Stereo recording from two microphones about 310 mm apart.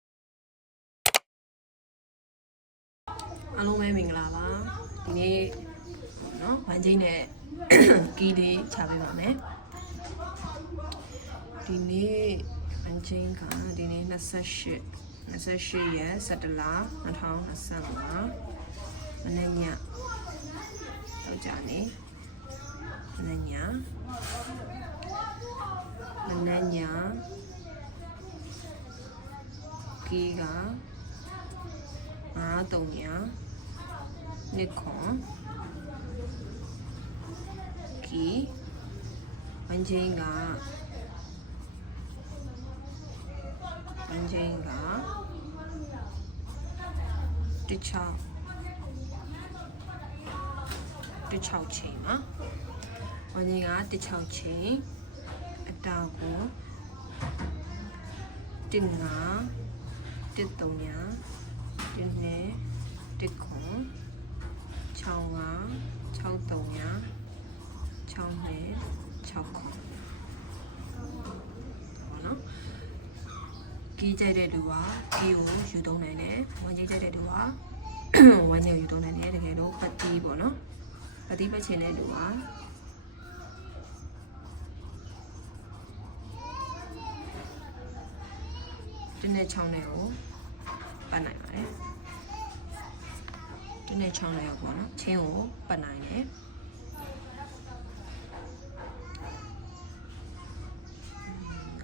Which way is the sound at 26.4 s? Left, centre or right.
Right.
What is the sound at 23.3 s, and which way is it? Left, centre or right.
Speech, right.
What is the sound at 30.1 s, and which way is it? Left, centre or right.
Speech, right.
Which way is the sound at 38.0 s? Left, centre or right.
Right.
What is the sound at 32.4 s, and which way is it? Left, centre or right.
Speech, right.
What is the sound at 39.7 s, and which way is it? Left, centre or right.
Speech, right.